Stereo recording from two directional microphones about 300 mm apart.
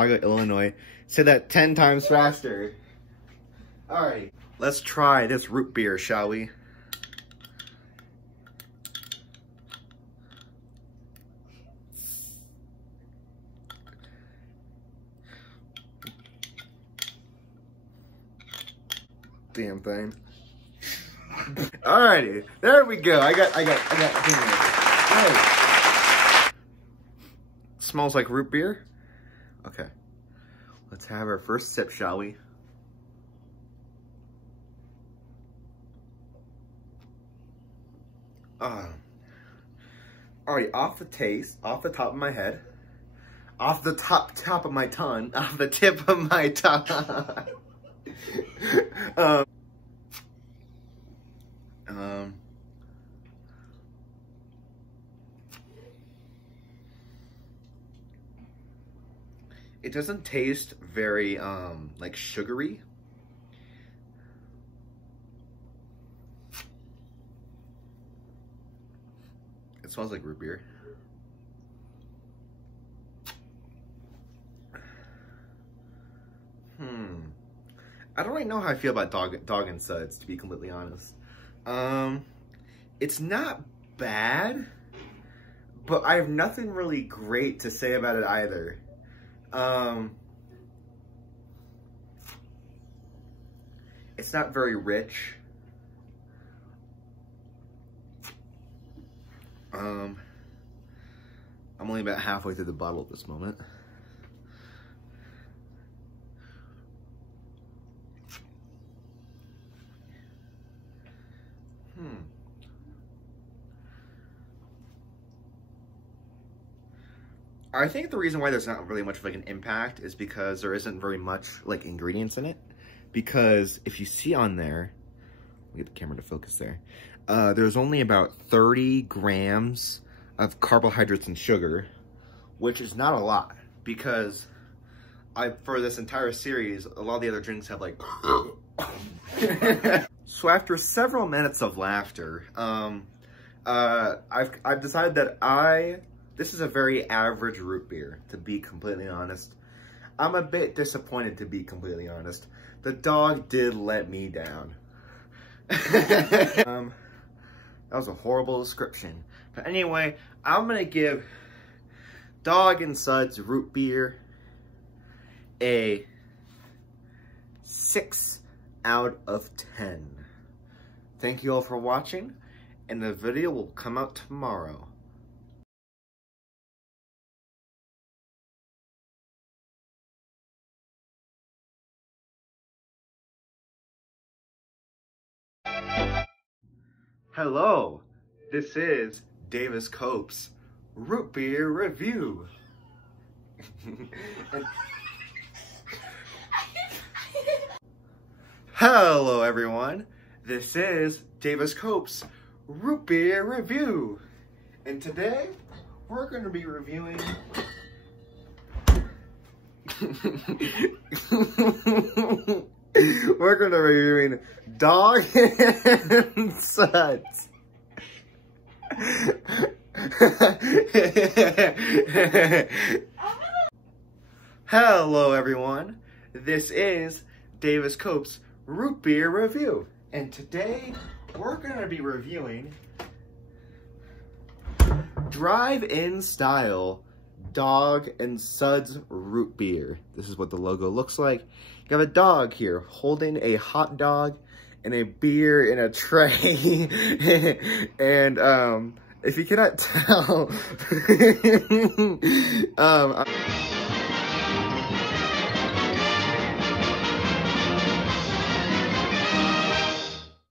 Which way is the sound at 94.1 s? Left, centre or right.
Centre.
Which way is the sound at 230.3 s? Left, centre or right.
Centre.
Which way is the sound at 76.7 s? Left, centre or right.
Centre.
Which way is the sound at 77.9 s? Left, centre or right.
Centre.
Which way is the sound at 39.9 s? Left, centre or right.
Centre.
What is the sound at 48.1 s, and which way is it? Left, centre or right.
Chuckle, centre.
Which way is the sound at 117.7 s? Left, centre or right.
Centre.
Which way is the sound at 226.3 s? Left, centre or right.
Centre.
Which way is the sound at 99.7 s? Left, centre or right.
Centre.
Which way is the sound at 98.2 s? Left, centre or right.
Centre.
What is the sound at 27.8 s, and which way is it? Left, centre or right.
Speech, centre.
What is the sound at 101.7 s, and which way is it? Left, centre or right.
Speech, centre.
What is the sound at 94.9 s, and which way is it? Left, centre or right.
Speech, centre.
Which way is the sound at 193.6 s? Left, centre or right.
Centre.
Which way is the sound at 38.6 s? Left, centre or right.
Centre.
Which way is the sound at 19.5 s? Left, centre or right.
Centre.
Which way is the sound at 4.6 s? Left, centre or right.
Centre.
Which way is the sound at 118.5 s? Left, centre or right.
Centre.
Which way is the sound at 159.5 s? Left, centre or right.
Centre.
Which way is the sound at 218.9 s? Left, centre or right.
Centre.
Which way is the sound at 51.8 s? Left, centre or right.
Centre.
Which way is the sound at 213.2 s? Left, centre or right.
Centre.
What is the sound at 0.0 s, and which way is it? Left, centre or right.
Speech, left.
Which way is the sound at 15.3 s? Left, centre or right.
Centre.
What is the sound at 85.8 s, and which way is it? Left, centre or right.
Speech, centre.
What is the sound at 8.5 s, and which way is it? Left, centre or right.
Typing, centre.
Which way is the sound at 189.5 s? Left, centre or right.
Centre.